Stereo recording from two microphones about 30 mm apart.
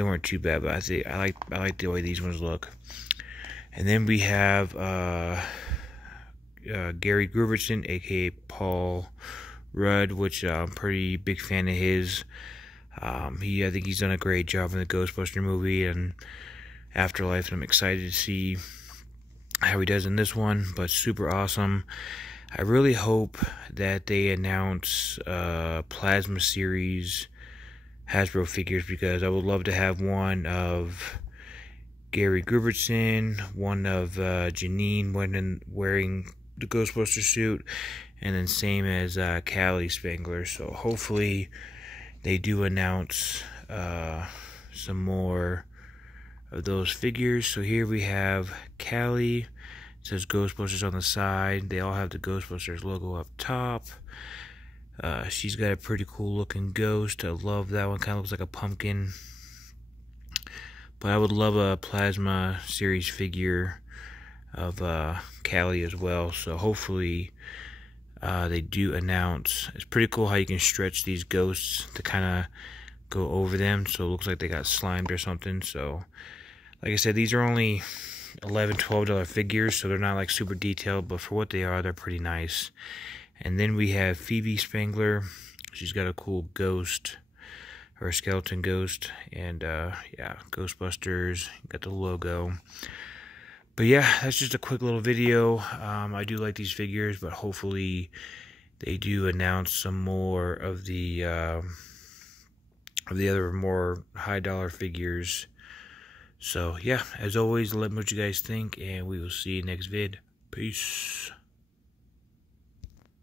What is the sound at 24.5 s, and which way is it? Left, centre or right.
Speech, centre.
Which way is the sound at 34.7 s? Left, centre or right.
Right.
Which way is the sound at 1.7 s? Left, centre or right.
Right.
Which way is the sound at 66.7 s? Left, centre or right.
Right.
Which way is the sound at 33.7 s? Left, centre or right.
Right.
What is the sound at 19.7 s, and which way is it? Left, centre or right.
Speech, right.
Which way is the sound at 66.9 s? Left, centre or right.
Right.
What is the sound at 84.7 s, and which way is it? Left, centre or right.
Speech, centre.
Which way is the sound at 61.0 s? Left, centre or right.
Centre.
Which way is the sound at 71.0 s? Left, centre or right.
Centre.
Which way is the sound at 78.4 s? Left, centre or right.
Right.